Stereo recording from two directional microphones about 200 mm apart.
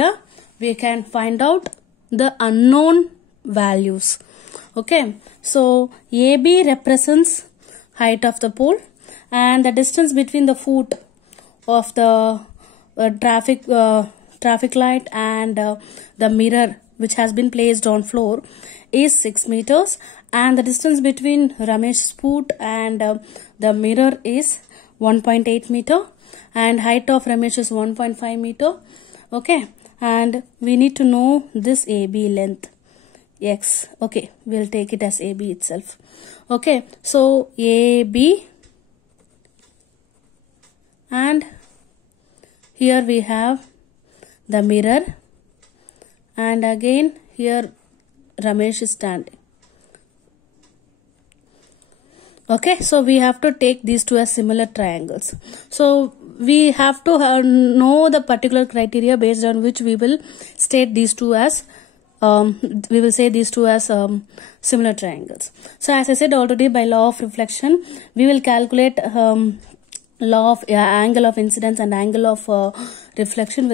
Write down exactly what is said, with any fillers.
we can find out the unknown values. Okay, so A B represents height of the pole, and the distance between the foot of the uh, traffic uh, traffic light and uh, the mirror which has been placed on floor is six meters, and the distance between Ramesh's foot and uh, the mirror is one point eight meter, and height of Ramesh is one point five meter. Okay, and we need to know this A B length X. Okay, we'll take it as A B itself. Okay, so A B, and here we have the mirror, and again here Ramesh is standing. Okay, so we have to take these two as similar triangles. So we have to have, know the particular criteria based on which we will state these two as um, we will say these two as um, similar triangles. So as I said already, by law of reflection we will calculate um, law of uh, angle of incidence and angle of uh, reflection with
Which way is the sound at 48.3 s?
35° left (ahead or behind).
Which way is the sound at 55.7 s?
30° left (ahead or behind).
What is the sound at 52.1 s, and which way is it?
A woman's voice, 30° left (ahead or behind).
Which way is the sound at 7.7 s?
40° left (ahead or behind).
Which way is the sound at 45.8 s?
35° left (ahead or behind).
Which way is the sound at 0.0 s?
30° left (ahead or behind).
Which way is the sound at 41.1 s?
35° left (ahead or behind).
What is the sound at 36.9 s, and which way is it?
A woman's voice, 35° left (ahead or behind).